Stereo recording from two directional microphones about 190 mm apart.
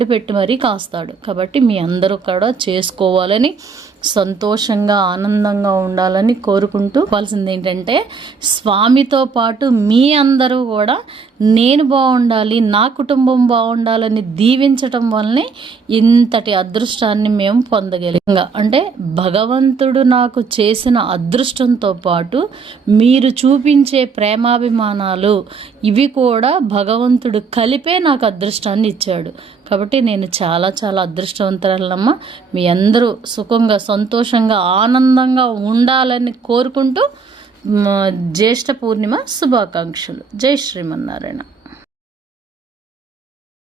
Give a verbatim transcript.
పెట్టి మరీ కాస్తాడు. కాబట్టి మీ అందరూ కూడా చేసుకోవాలని, సంతోషంగా ఆనందంగా ఉండాలని కోరుకుంటూ కావాల్సింది ఏంటంటే స్వామితో పాటు మీ అందరూ కూడా నేను బాగుండాలి, నా కుటుంబం బాగుండాలని దీవించటం వల్లనే ఇంతటి అదృష్టాన్ని మేము పొందగలిగాం. అంటే భగవంతుడు నాకు చేసిన అదృష్టంతో పాటు మీరు చూపించే ప్రేమాభిమానాలు ఇవి కూడా భగవంతుడు కలిపే నాకు అదృష్టాన్ని ఇచ్చాడు. కాబట్టి నేను చాలా చాలా అదృష్టవంతురాలమ్మ. మీ అందరూ సుఖంగా సంతోషంగా ఆనందంగా ఉండాలని కోరుకుంటూ జ్యేష్ఠ పూర్ణిమ శుభాకాంక్షలు. జై శ్రీమన్నారాయణ.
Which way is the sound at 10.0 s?
30° right (ahead or behind).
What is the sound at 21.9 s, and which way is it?
Speech, 25° right (ahead or behind).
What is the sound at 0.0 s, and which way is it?
Speech, 25° right (ahead or behind).